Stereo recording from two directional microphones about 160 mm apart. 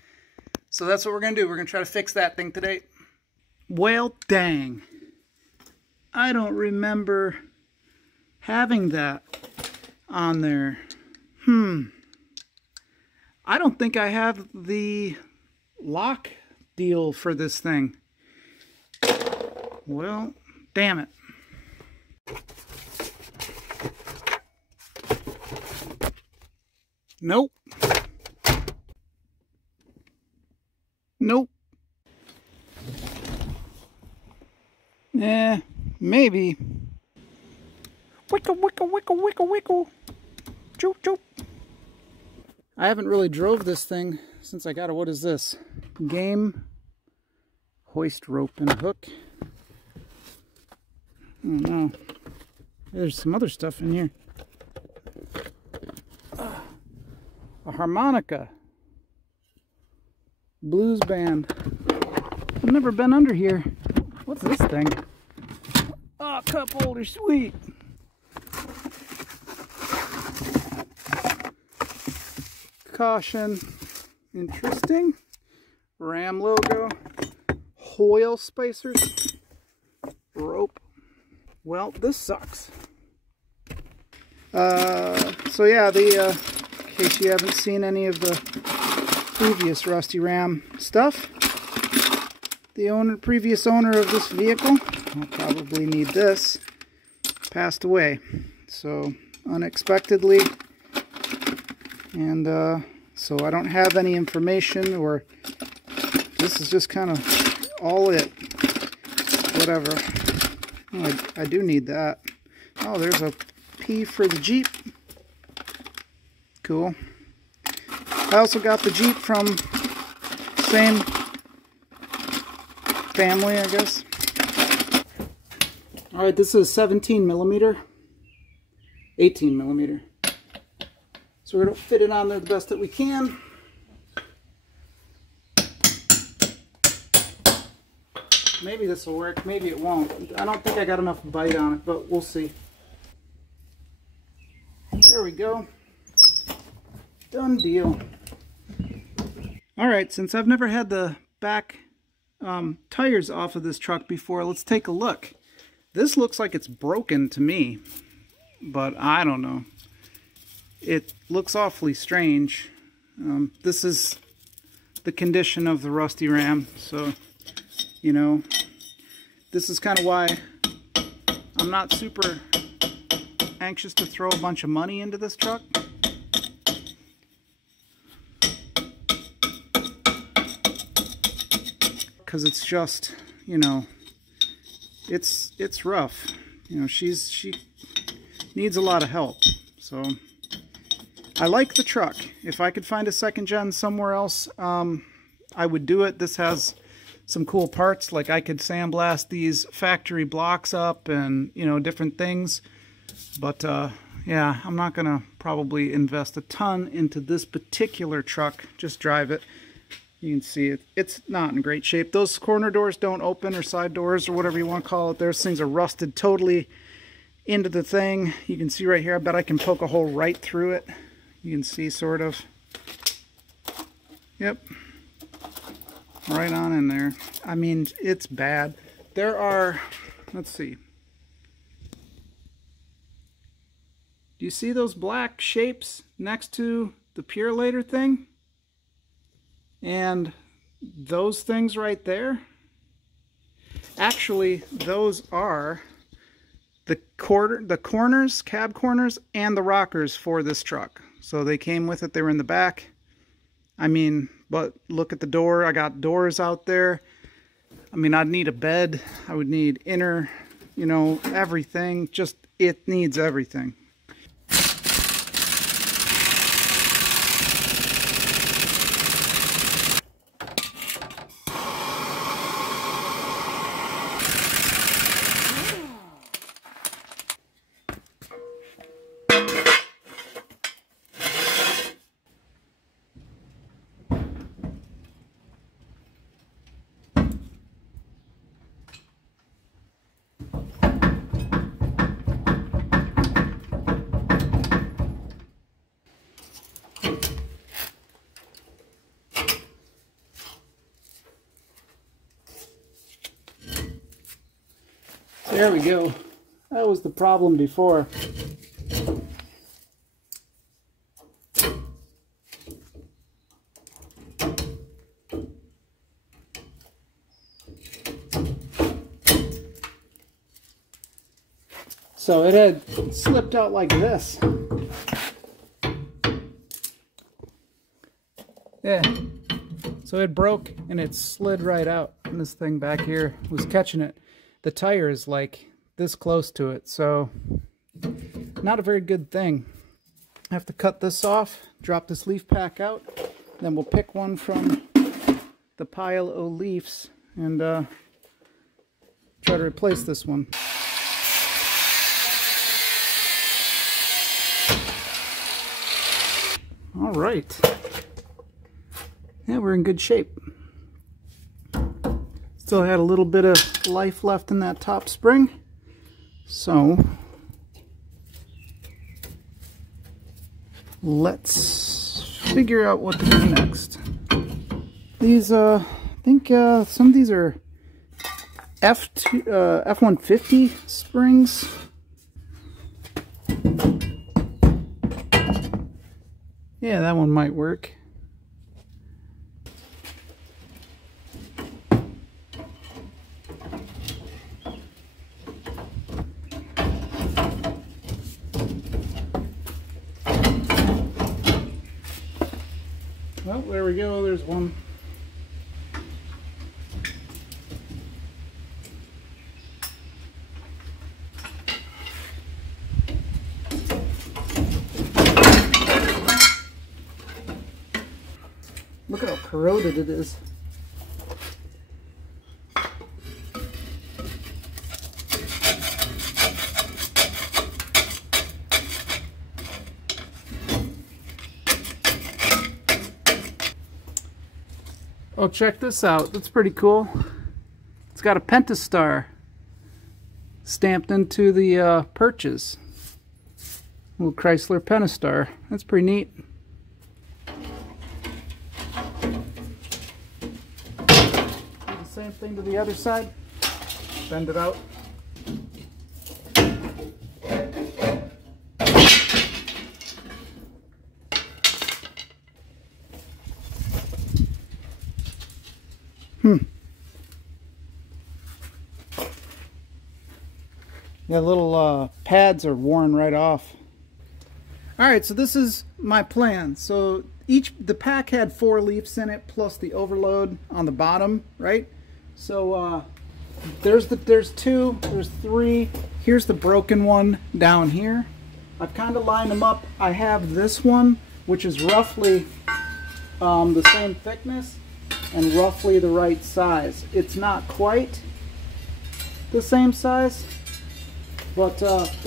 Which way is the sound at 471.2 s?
45° left (ahead or behind).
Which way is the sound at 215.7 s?
20° right (ahead or behind).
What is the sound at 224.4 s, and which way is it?
Speech, 5° right (ahead or behind).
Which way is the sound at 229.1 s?
5° left (ahead or behind).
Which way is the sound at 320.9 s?
30° left (ahead or behind).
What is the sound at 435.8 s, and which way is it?
Speech, 5° right (ahead or behind).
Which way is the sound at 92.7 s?
30° right (ahead or behind).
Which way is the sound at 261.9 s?
40° right (ahead or behind).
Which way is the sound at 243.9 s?
5° right (ahead or behind).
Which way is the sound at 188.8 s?
5° right (ahead or behind).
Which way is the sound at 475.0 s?
60° left (ahead or behind).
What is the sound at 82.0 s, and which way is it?
Speech, 35° left (ahead or behind).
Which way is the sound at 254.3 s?
15° right (ahead or behind).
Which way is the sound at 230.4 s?
10° right (ahead or behind).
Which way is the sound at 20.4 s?
10° right (ahead or behind).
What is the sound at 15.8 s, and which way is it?
Speech, 35° right (ahead or behind).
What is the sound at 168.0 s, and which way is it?
Speech, 15° right (ahead or behind).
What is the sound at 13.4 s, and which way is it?
Speech, 10° right (ahead or behind).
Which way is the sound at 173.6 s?
15° right (ahead or behind).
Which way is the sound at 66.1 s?
15° right (ahead or behind).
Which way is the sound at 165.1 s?
10° right (ahead or behind).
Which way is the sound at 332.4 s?
15° right (ahead or behind).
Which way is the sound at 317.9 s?
20° left (ahead or behind).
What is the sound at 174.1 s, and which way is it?
Speech, 5° right (ahead or behind).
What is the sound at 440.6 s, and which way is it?
Speech, centre (ahead or behind).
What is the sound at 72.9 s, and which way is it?
Speech, 25° left (ahead or behind).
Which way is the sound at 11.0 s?
15° right (ahead or behind).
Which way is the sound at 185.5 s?
15° right (ahead or behind).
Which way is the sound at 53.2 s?
55° right (ahead or behind).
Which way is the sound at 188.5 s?
15° right (ahead or behind).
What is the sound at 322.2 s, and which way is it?
Speech, 45° right (ahead or behind).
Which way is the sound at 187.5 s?
5° right (ahead or behind).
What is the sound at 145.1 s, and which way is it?
Speech, 5° right (ahead or behind).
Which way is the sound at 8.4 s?
Centre (ahead or behind).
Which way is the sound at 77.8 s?
35° left (ahead or behind).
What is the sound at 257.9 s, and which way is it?
A man's voice, 15° right (ahead or behind).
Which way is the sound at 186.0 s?
20° right (ahead or behind).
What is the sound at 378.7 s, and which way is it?
Speech, 15° right (ahead or behind).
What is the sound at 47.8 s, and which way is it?
Speech, 20° right (ahead or behind).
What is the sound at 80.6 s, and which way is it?
Speech, 25° left (ahead or behind).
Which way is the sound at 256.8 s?
20° right (ahead or behind).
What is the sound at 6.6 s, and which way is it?
Speech, centre (ahead or behind).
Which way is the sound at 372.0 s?
5° right (ahead or behind).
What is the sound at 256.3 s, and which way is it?
Speech, centre (ahead or behind).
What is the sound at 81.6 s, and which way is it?
Speech, 15° left (ahead or behind).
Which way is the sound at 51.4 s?
45° right (ahead or behind).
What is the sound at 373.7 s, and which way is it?
Speech, 15° right (ahead or behind).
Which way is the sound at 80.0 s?
35° left (ahead or behind).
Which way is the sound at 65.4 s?
30° right (ahead or behind).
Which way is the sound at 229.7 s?
5° right (ahead or behind).